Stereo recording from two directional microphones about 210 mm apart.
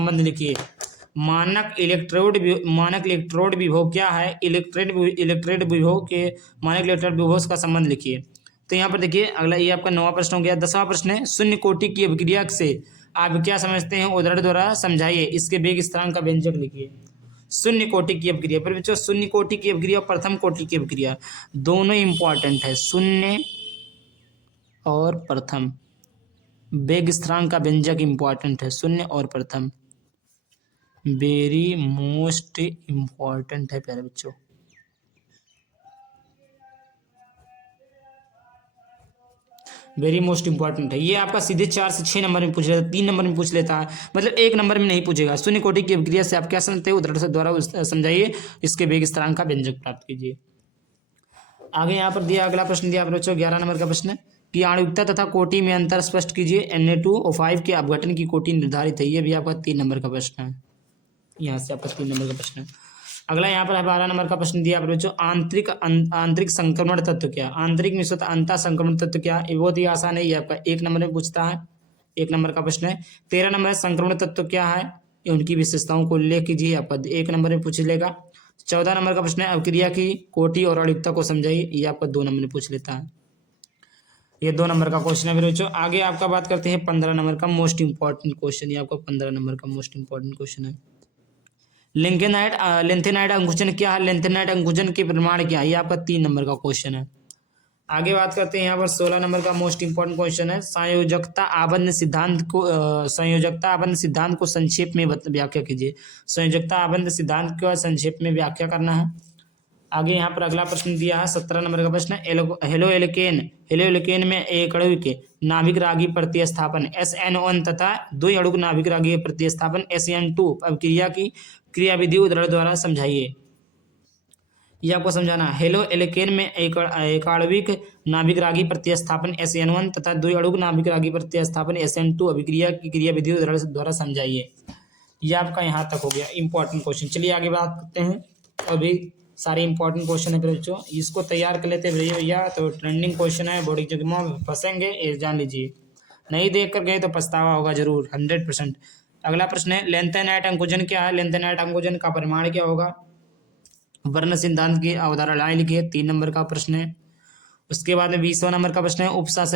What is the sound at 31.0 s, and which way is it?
Speech, 50° right (ahead or behind).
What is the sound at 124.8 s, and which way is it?
A man's voice, 40° right (ahead or behind).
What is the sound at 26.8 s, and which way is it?
Speech, 45° right (ahead or behind).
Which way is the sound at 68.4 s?
45° right (ahead or behind).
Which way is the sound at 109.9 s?
25° right (ahead or behind).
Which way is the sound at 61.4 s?
25° right (ahead or behind).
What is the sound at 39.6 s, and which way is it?
A man's voice, 40° right (ahead or behind).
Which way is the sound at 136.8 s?
30° right (ahead or behind).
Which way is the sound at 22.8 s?
45° right (ahead or behind).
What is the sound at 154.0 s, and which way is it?
A man's voice, 45° right (ahead or behind).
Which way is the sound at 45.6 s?
45° right (ahead or behind).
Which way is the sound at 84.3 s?
15° right (ahead or behind).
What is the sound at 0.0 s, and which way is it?
Speech, 25° right (ahead or behind).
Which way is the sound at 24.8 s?
50° right (ahead or behind).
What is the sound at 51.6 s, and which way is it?
A man's voice, 35° right (ahead or behind).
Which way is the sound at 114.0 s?
35° right (ahead or behind).